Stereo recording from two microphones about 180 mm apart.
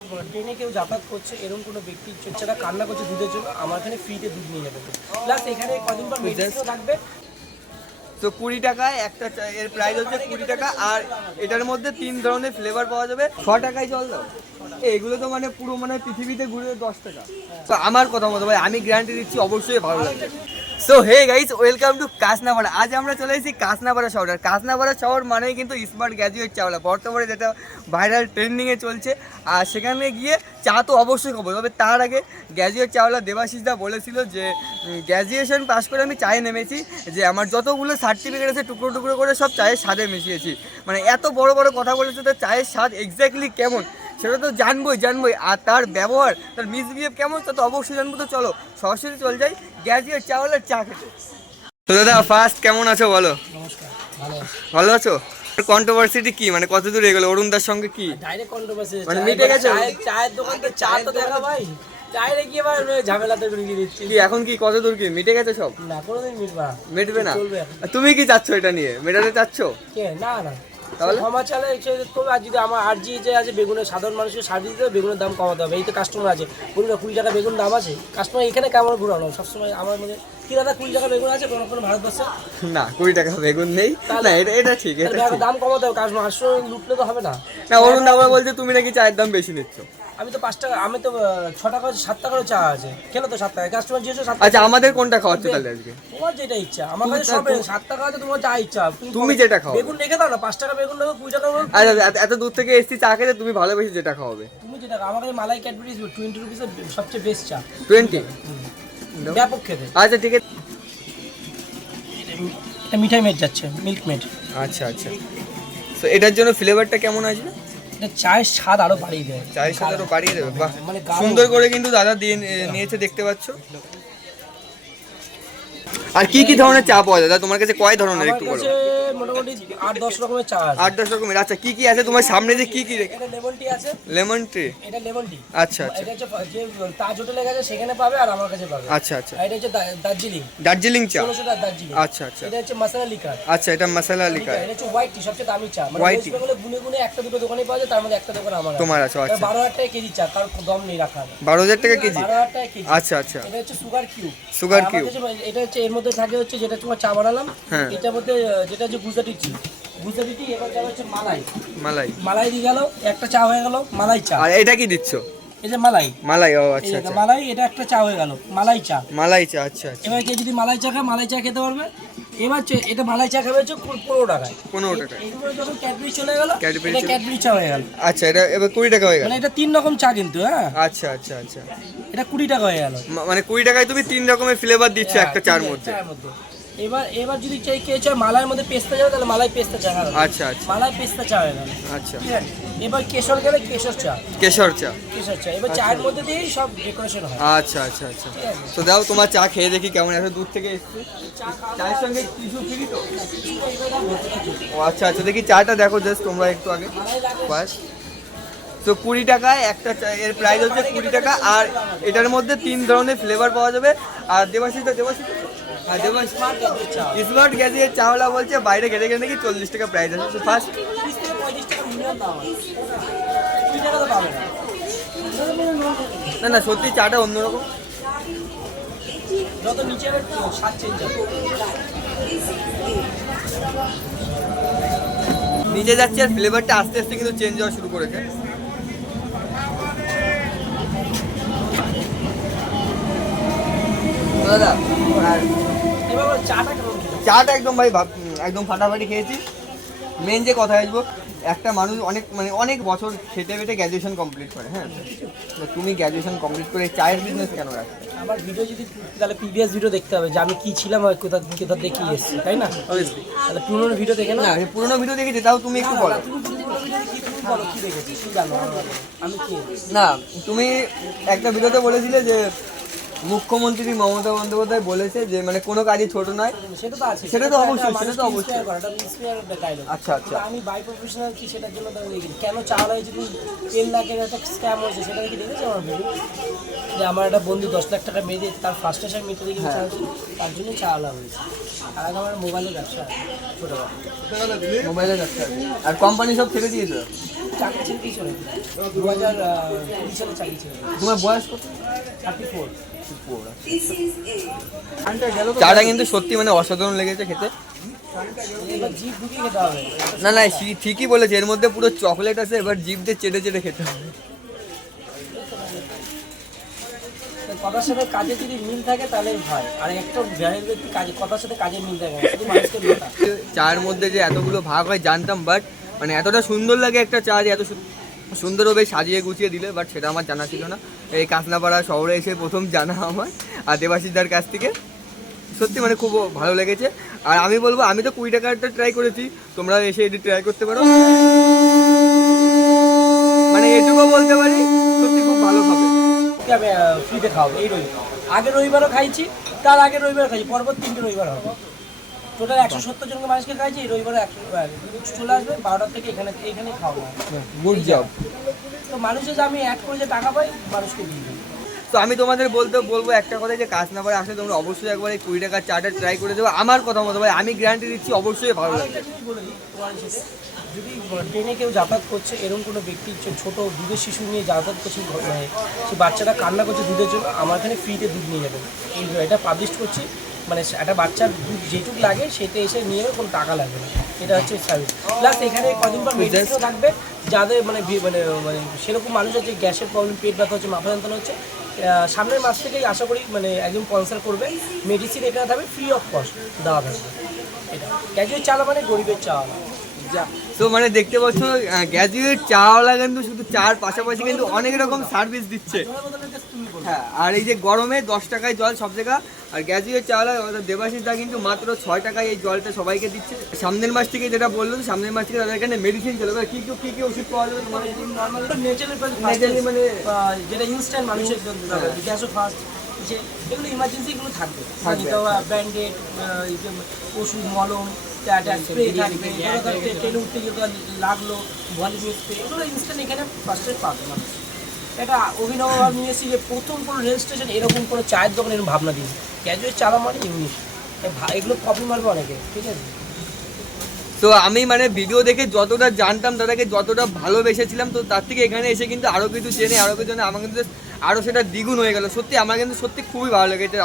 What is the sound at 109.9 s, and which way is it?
Speech, 20° right (ahead or behind).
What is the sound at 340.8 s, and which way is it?
Wind instrument, 70° left (ahead or behind).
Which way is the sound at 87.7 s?
15° right (ahead or behind).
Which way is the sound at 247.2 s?
10° left (ahead or behind).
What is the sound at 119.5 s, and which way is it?
Speech, centre (ahead or behind).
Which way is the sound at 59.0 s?
25° right (ahead or behind).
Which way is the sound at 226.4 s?
10° right (ahead or behind).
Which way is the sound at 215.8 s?
65° left (ahead or behind).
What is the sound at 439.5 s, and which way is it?
Speech, 5° left (ahead or behind).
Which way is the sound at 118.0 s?
10° left (ahead or behind).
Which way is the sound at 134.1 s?
5° left (ahead or behind).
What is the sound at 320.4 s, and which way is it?
Speech, 5° right (ahead or behind).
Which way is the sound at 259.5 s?
5° right (ahead or behind).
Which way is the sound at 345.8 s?
65° left (ahead or behind).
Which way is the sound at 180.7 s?
15° right (ahead or behind).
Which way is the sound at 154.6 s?
10° right (ahead or behind).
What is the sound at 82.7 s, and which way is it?
Speech, 20° right (ahead or behind).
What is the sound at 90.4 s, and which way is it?
A man's voice, 5° right (ahead or behind).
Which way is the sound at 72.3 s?
Centre (ahead or behind).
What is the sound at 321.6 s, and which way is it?
Speech, 15° right (ahead or behind).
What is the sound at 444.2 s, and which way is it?
Speech, centre (ahead or behind).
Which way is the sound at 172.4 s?
15° right (ahead or behind).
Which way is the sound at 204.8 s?
Centre (ahead or behind).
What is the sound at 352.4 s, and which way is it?
Speech, centre (ahead or behind).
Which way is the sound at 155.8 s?
25° right (ahead or behind).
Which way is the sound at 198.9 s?
25° left (ahead or behind).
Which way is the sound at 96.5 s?
10° right (ahead or behind).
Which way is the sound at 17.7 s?
Centre (ahead or behind).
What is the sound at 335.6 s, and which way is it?
Speech, 5° left (ahead or behind).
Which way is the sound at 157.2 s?
5° right (ahead or behind).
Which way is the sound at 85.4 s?
5° right (ahead or behind).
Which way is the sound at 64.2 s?
20° right (ahead or behind).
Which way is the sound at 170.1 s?
20° right (ahead or behind).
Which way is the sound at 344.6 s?
65° left (ahead or behind).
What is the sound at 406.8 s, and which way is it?
Speech, 10° left (ahead or behind).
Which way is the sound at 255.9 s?
15° left (ahead or behind).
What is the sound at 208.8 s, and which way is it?
A man's voice, 10° left (ahead or behind).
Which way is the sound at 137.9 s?
10° right (ahead or behind).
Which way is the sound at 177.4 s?
15° right (ahead or behind).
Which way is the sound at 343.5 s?
5° left (ahead or behind).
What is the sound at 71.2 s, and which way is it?
Speech, 5° right (ahead or behind).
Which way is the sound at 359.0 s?
5° left (ahead or behind).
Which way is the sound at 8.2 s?
10° left (ahead or behind).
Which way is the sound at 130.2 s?
20° right (ahead or behind).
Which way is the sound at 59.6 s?
Centre (ahead or behind).